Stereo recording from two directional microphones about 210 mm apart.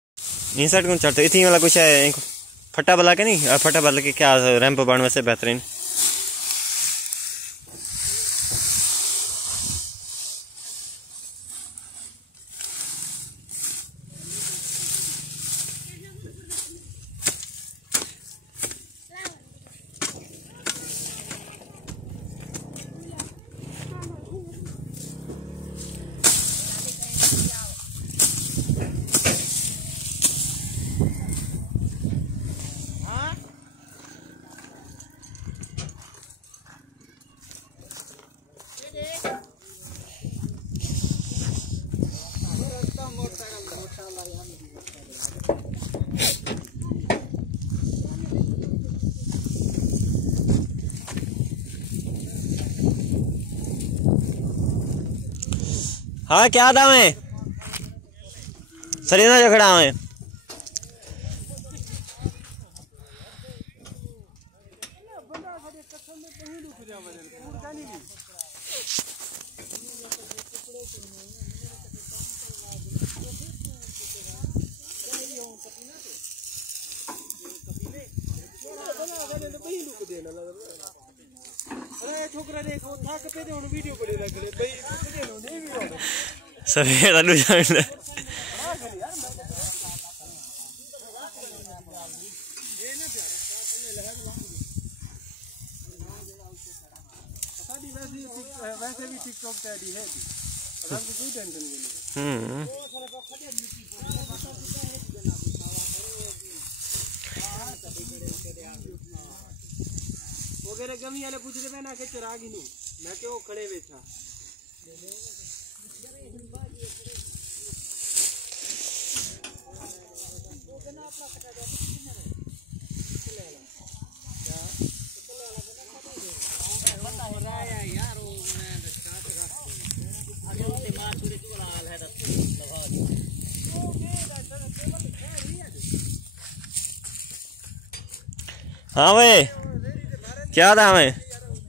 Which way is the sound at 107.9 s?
45° right (ahead or behind).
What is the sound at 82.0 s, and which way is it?
Speech, 40° right (ahead or behind).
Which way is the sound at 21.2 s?
35° left (ahead or behind).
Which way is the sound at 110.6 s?
25° right (ahead or behind).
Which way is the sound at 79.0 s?
35° right (ahead or behind).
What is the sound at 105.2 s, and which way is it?
Snake, 40° right (ahead or behind).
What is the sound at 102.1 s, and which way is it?
Speech, 5° right (ahead or behind).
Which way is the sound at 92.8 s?
50° left (ahead or behind).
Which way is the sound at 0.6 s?
10° left (ahead or behind).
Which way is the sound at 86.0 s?
5° right (ahead or behind).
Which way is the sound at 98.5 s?
15° left (ahead or behind).